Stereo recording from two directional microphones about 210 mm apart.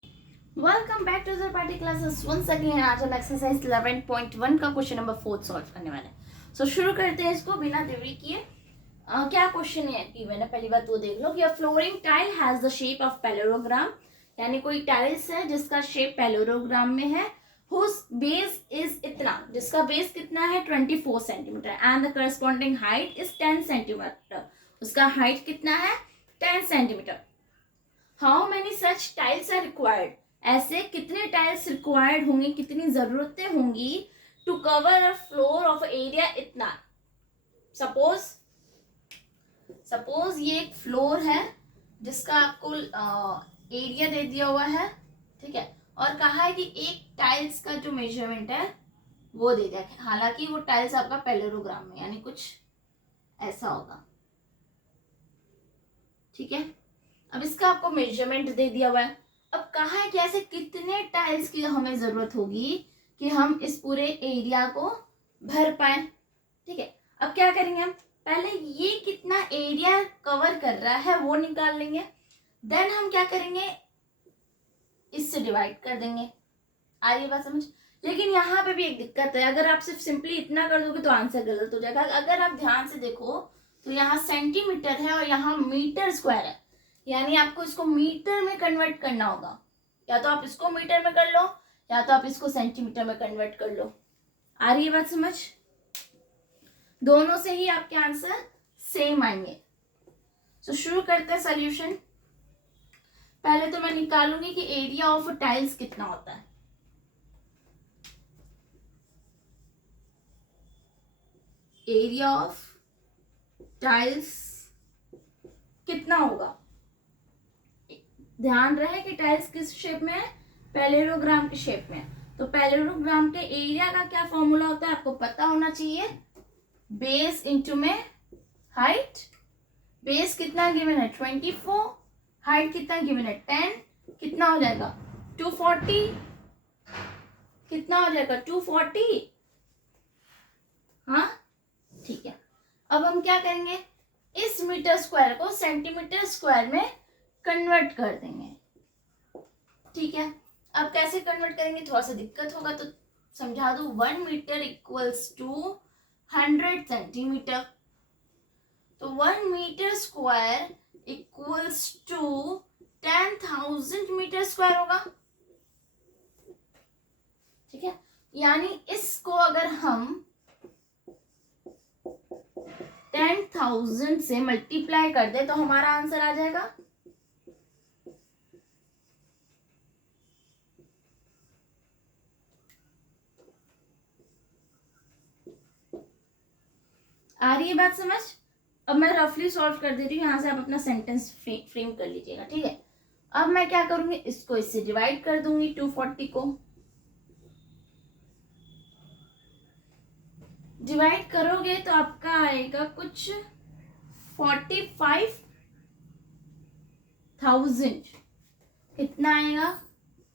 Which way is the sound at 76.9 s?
25° left (ahead or behind).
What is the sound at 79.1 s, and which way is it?
A woman's voice, 35° left (ahead or behind).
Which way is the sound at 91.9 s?
20° left (ahead or behind).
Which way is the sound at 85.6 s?
15° left (ahead or behind).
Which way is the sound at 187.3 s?
40° left (ahead or behind).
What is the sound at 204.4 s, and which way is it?
A woman's voice, 35° left (ahead or behind).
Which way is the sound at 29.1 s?
30° left (ahead or behind).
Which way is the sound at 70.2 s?
25° left (ahead or behind).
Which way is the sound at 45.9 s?
20° left (ahead or behind).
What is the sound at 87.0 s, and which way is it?
A woman's voice, 30° left (ahead or behind).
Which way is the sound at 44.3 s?
15° left (ahead or behind).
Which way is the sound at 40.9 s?
15° left (ahead or behind).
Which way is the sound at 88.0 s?
15° left (ahead or behind).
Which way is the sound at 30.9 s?
40° left (ahead or behind).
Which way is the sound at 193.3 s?
5° left (ahead or behind).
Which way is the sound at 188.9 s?
45° left (ahead or behind).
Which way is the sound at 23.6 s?
40° left (ahead or behind).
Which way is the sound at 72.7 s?
20° left (ahead or behind).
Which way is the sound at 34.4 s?
20° left (ahead or behind).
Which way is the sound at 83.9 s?
20° left (ahead or behind).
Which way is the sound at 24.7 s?
45° left (ahead or behind).